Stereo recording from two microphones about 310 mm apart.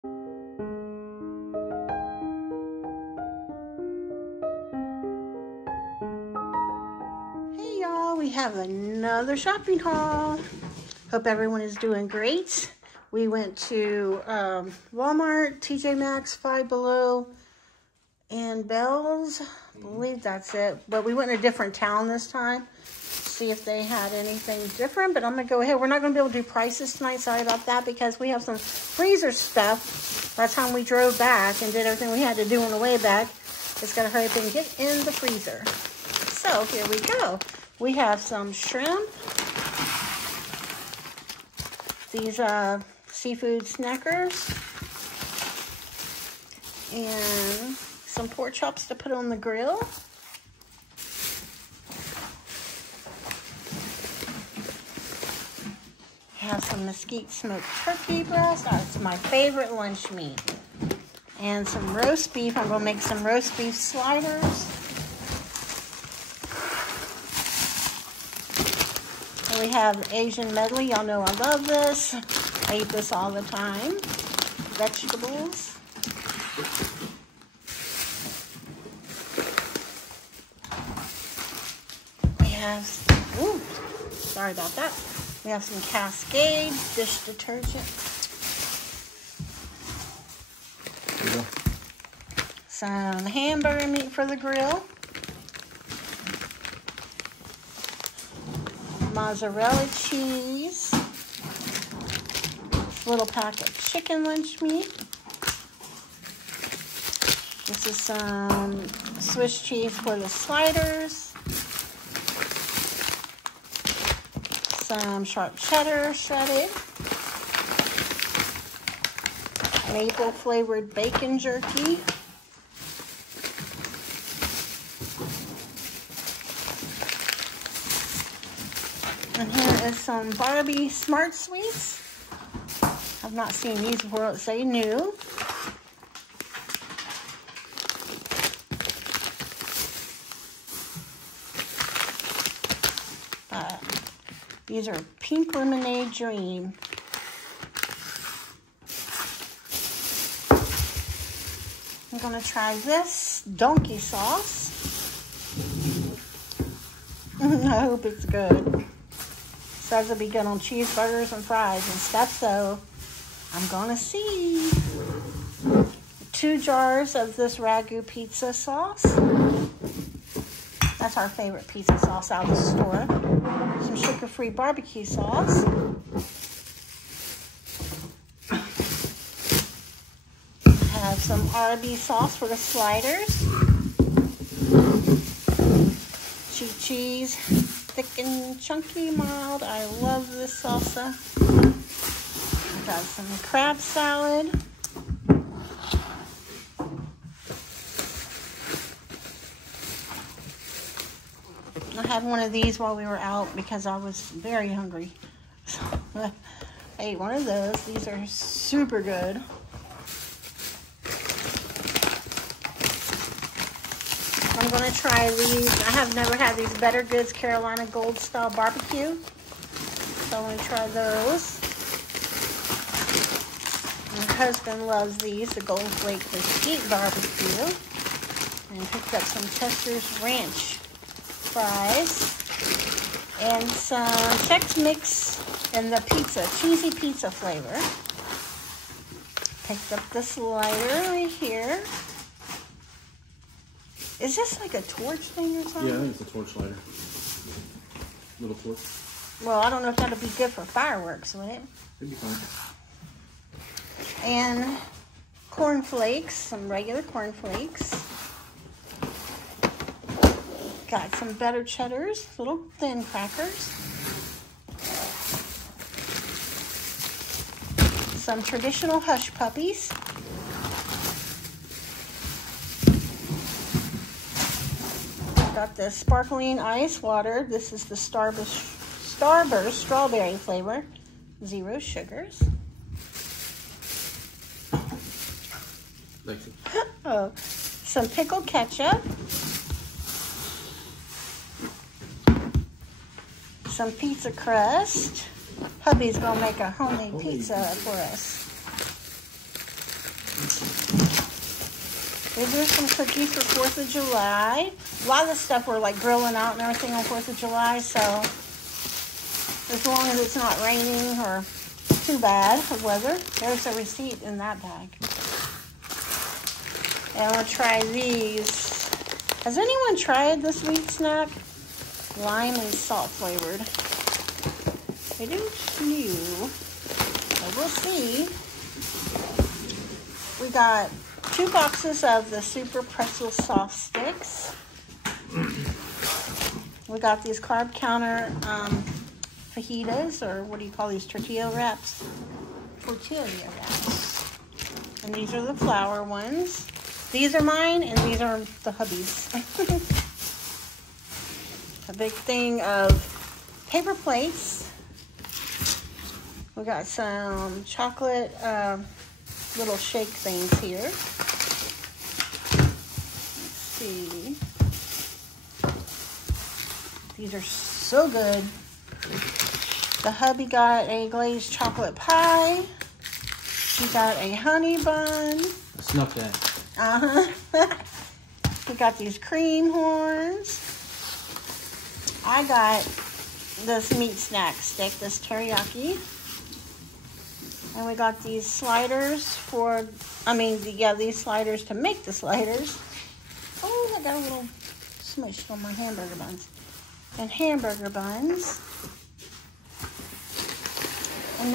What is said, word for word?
Hey y'all, we have another shopping haul. Hope everyone is doing great. We went to um, Walmart, T J Maxx, Five Below, and Bells. I believe that's it. But we went in a different town this time. See if they had anything different. But I'm going to go ahead. We're not going to be able to do prices tonight. Sorry about that, because we have some freezer stuff. By the time we drove back and did everything we had to do on the way back, just got to hurry up and get in the freezer. So here we go. We have some shrimp. These uh, seafood snackers. And some pork chops to put on the grill. Have some mesquite smoked turkey breast. That's my favorite lunch meat. And some roast beef. I'm going to make some roast beef sliders. And we have Asian medley. Y'all know I love this. I eat this all the time. Vegetables. We have, ooh, sorry about that. We have some Cascade dish detergent. There you go. Some hamburger meat for the grill. Mozzarella cheese. Little pack of chicken lunch meat. This is some Swiss cheese for the sliders. Some sharp cheddar shredded. Maple flavored bacon jerky. And here is some Barbie Smart Sweets. I've not seen these before. Let's say new. Uh, these are Pink Lemonade Dream. I'm going to try this donkey sauce. I hope it's good. Says it'll be good on cheeseburgers and fries and stuff, so I'm gonna see. Two jars of this Ragu pizza sauce. That's our favorite pizza sauce out of the store. Some sugar-free barbecue sauce. Have some Arby's sauce for the sliders. Cheap cheese, thick and chunky, mild. I love this salsa. Got some crab salad. I had one of these while we were out because I was very hungry. So I ate one of those. These are super good. I'm going to try these. I have never had these Better Goods Carolina Gold Style Barbecue. So I'm going to try those. My husband loves these, the Golden Flake Mesquite Barbecue. And picked up some Chester's Ranch fries. And some Chex Mix in the pizza, cheesy pizza flavor. Picked up the slider right here. Is this like a torch thing or something? Yeah, I think it's a torch lighter. Little torch. Well, I don't know if that'll be good for fireworks, would it? It'd be fine. And corn flakes, some regular corn flakes. Got some Better Cheddars, little thin crackers. Some traditional Hush Puppies. Got the sparkling ice water. This is the Starburst, Starburst strawberry flavor. Zero sugars. Thank you. Oh, some pickled ketchup. Some pizza crust. Hubby's gonna make a homemade Holy pizza for us. These are some cookies for fourth of July. A lot of the stuff we're like grilling out and everything on fourth of July, so as long as it's not raining or too bad of weather, there's a receipt in that bag. And I'm gonna try these. Has anyone tried the Sweet Snack? Lime and salt flavored. I don't know, but we'll see. We got two boxes of the Super Pretzel Soft Sticks. We got these carb counter um, fajitas, or what do you call these, tortilla wraps? Tortilla wraps. And these are the flour ones. These are mine, and these are the hubby's. A big thing of paper plates. We got some chocolate uh, little shake things here. Let's see. These are so good. The hubby got a glazed chocolate pie. He got a honey bun. Snuck that. Uh-huh. We got these cream horns. I got this meat snack stick, this teriyaki. And we got these sliders for, I mean, yeah, these sliders to make the sliders. Oh, I got a little smushed on my hamburger buns. And hamburger buns.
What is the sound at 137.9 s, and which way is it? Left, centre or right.
Crumpling, centre.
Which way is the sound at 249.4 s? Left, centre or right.
Centre.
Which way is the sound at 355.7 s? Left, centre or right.
Left.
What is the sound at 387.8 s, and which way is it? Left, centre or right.
A woman's voice, centre.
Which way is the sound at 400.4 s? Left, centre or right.
Left.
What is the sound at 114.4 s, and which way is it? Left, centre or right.
Crumpling, centre.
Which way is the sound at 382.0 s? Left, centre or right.
Centre.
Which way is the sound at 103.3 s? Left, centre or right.
Centre.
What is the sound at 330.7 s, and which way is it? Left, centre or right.
A woman's voice, centre.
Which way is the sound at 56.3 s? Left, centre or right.
Centre.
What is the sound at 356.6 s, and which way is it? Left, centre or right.
Speech, centre.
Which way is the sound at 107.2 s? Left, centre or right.
Left.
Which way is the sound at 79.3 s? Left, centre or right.
Left.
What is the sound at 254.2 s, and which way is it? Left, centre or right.
Speech, centre.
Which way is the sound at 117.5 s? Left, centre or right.
Left.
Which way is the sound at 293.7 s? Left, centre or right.
Centre.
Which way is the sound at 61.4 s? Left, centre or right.
Centre.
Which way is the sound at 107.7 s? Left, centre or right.
Centre.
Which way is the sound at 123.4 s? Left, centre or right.
Left.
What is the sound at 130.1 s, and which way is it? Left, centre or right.
Speech, centre.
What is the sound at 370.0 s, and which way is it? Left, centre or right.
Speech, centre.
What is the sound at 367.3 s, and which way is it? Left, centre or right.
Speech, centre.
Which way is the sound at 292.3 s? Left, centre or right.
Centre.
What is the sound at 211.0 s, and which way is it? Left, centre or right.
Typewriter, left.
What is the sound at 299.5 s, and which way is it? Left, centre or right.
Crumpling, left.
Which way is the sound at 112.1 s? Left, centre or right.
Left.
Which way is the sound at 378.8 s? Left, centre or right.
Centre.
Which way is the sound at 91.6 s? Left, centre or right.
Left.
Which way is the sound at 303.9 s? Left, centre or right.
Centre.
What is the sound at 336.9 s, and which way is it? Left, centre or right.
A woman's voice, centre.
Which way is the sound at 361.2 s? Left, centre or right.
Left.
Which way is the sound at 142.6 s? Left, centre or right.
Centre.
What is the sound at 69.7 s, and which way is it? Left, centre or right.
A woman's voice, centre.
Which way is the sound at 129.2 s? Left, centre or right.
Centre.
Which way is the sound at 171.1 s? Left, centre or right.
Centre.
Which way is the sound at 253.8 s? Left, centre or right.
Centre.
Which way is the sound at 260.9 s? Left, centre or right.
Centre.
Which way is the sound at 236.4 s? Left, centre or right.
Centre.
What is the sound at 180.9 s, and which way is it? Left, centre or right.
Speech, centre.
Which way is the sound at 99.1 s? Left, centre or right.
Centre.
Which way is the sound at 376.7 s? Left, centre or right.
Centre.